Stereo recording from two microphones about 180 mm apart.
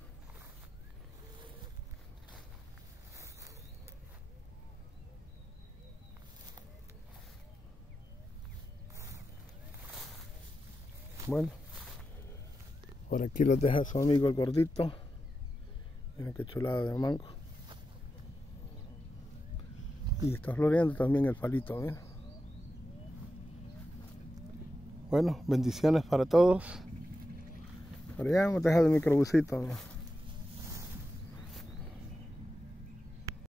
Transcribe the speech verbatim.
Bueno, por aquí los deja su amigo el gordito. Miren qué chulada de mango. Y está floreando también el palito, miren. Bueno, bendiciones para todos. Por allá hemos dejado el microbusito, ¿no?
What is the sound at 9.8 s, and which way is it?
Boat, 5° right (ahead or behind).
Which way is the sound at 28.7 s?
15° left (ahead or behind).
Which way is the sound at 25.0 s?
Centre (ahead or behind).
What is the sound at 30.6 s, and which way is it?
Boat, 15° right (ahead or behind).